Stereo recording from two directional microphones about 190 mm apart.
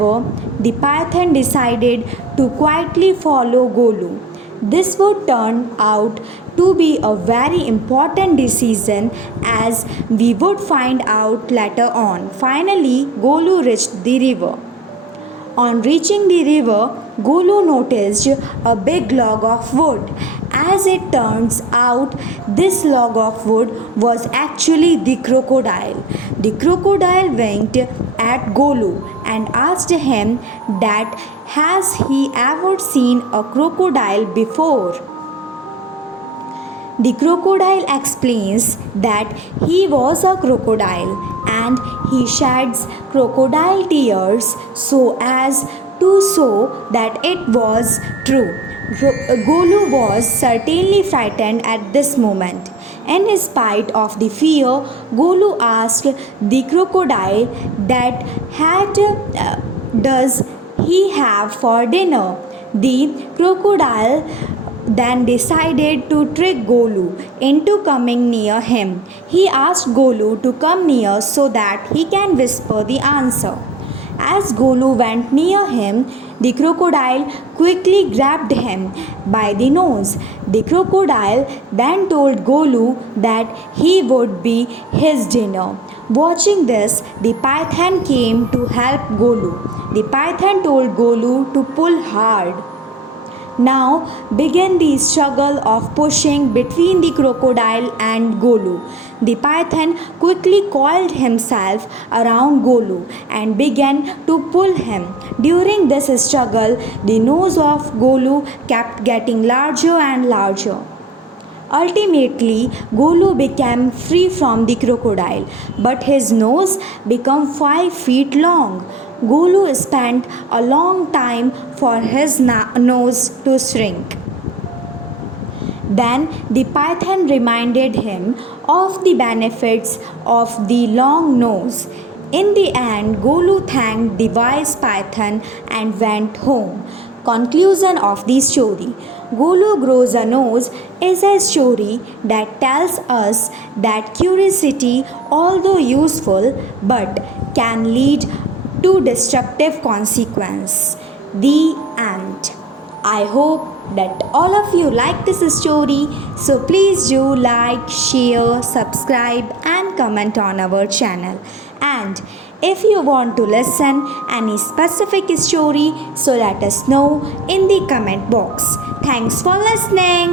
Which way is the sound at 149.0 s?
35° right (ahead or behind).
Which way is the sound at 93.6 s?
35° right (ahead or behind).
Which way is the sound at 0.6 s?
35° right (ahead or behind).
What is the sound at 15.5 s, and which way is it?
A woman's voice, 35° right (ahead or behind).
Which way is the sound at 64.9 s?
35° right (ahead or behind).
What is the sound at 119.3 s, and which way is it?
Speech, 30° right (ahead or behind).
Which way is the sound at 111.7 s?
30° right (ahead or behind).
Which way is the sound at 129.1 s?
35° right (ahead or behind).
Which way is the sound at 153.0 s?
30° right (ahead or behind).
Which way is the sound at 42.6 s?
30° right (ahead or behind).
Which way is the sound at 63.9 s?
35° right (ahead or behind).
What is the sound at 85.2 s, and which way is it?
A woman's voice, 35° right (ahead or behind).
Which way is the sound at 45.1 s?
40° right (ahead or behind).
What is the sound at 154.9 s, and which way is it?
A woman's voice, 35° right (ahead or behind).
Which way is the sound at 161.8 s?
35° right (ahead or behind).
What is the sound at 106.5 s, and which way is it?
Speech, 30° right (ahead or behind).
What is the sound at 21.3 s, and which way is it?
A woman's voice, 40° right (ahead or behind).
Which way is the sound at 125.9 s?
35° right (ahead or behind).